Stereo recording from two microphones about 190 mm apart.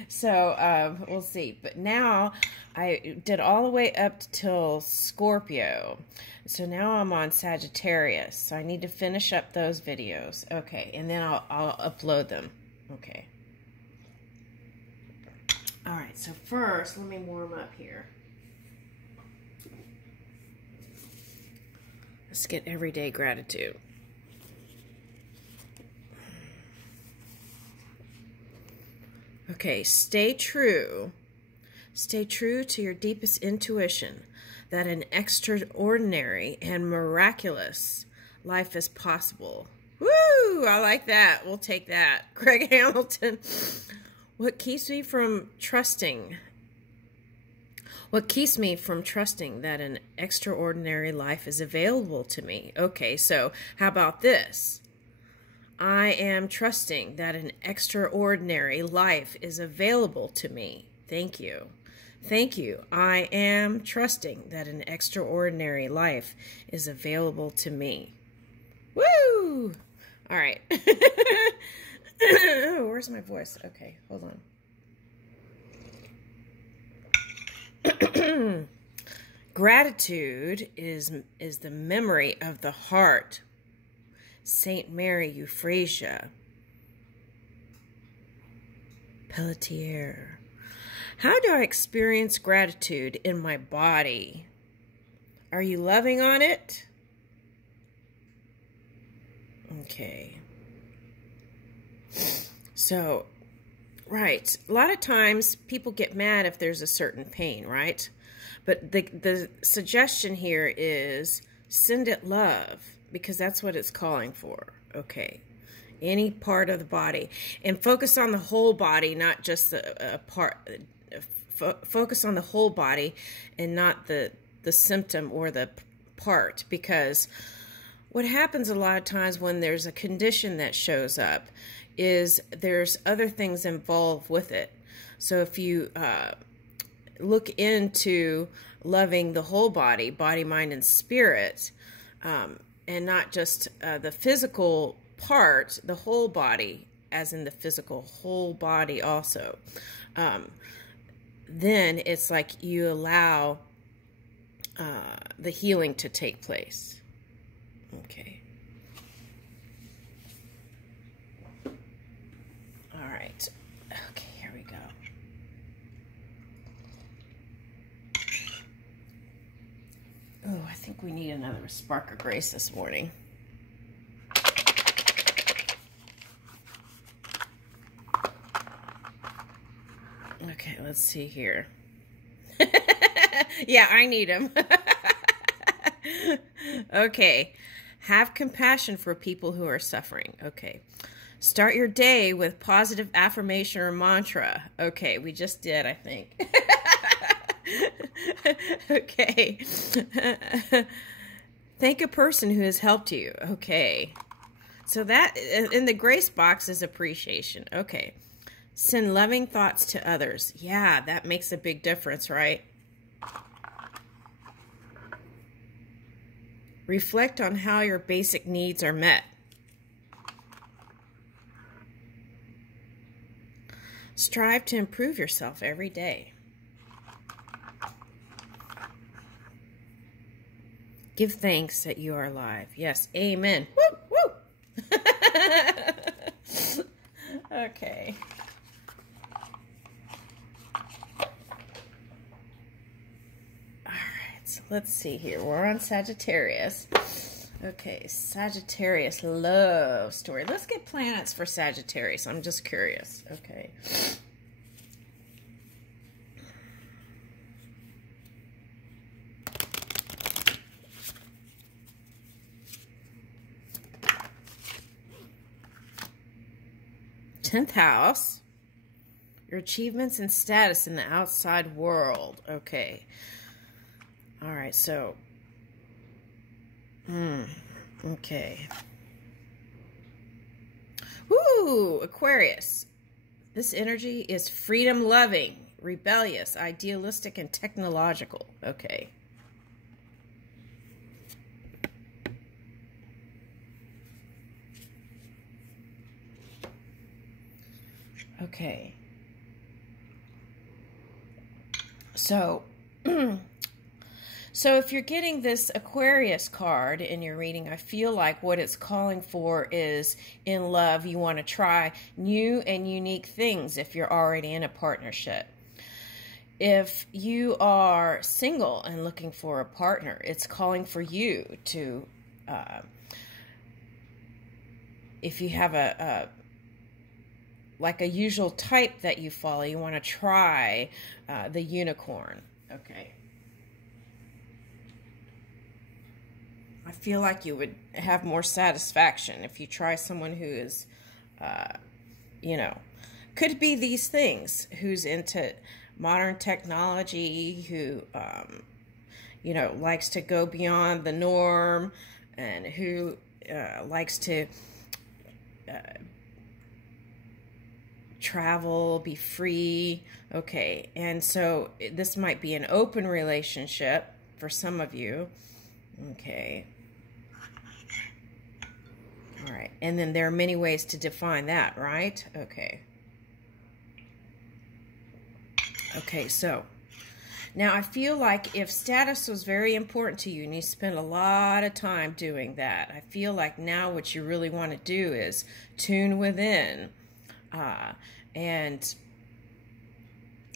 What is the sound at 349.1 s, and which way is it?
Speech, 60° left (ahead or behind).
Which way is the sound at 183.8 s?
55° left (ahead or behind).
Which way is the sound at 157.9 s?
50° left (ahead or behind).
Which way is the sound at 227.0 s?
10° right (ahead or behind).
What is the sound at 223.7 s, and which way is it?
Speech, 55° left (ahead or behind).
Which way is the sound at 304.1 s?
55° left (ahead or behind).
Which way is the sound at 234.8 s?
55° left (ahead or behind).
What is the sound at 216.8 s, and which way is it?
Speech, 55° left (ahead or behind).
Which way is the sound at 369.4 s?
55° left (ahead or behind).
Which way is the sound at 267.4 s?
55° left (ahead or behind).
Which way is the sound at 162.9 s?
55° left (ahead or behind).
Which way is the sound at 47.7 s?
55° left (ahead or behind).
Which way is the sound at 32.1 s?
55° left (ahead or behind).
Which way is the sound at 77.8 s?
55° left (ahead or behind).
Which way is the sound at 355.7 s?
60° left (ahead or behind).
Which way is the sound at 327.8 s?
55° left (ahead or behind).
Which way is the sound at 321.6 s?
50° left (ahead or behind).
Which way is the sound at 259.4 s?
25° left (ahead or behind).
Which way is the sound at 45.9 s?
55° left (ahead or behind).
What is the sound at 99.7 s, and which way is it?
Speech, 55° left (ahead or behind).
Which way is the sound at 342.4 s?
60° left (ahead or behind).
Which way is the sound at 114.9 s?
50° left (ahead or behind).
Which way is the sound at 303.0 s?
50° left (ahead or behind).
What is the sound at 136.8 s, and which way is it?
Tick-tock, 55° left (ahead or behind).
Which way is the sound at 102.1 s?
50° left (ahead or behind).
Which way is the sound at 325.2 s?
55° left (ahead or behind).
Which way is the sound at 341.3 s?
55° left (ahead or behind).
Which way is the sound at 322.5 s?
55° left (ahead or behind).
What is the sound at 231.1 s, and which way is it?
Speech, 55° left (ahead or behind).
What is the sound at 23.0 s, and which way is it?
Speech, 45° left (ahead or behind).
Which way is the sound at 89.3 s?
60° left (ahead or behind).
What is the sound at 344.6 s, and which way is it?
Mantra, 55° left (ahead or behind).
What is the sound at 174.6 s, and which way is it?
Typing, 45° left (ahead or behind).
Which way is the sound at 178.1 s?
15° right (ahead or behind).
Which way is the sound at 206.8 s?
55° left (ahead or behind).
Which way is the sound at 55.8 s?
55° left (ahead or behind).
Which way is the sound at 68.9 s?
55° left (ahead or behind).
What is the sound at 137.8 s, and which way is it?
Speech, 55° left (ahead or behind).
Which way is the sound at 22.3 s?
45° left (ahead or behind).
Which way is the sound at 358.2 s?
55° left (ahead or behind).